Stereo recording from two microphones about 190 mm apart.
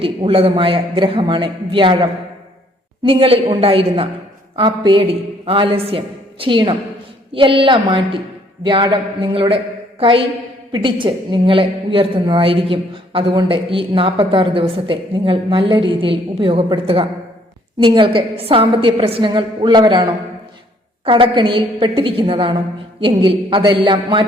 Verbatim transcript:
ഉള്ളതുമായ ഗ്രഹമാണ് വ്യാഴം. നിങ്ങളിൽ ഉണ്ടായിരുന്ന ആ പേടി, ആലസ്യം, ക്ഷീണം എല്ലാം മാറ്റി വ്യാഴം നിങ്ങളുടെ കൈ പിടിച്ച് നിങ്ങളെ ഉയർത്തുന്നതായിരിക്കും. അതുകൊണ്ട് ഈ നാൽപ്പത്തി ആറ് ദിവസത്തെ നിങ്ങൾ നല്ല രീതിയിൽ ഉപയോഗപ്പെടുത്തുക. നിങ്ങൾക്ക് സാമ്പത്തിക പ്രശ്നങ്ങൾ ഉള്ളവരാണോ? കടക്കെണിയിൽ പെട്ടിരിക്കുന്നതാണോ? എങ്കിൽ അതെല്ലാം മാറ്റി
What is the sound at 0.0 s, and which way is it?
A man's voice, 30° right (ahead or behind).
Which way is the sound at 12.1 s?
30° right (ahead or behind).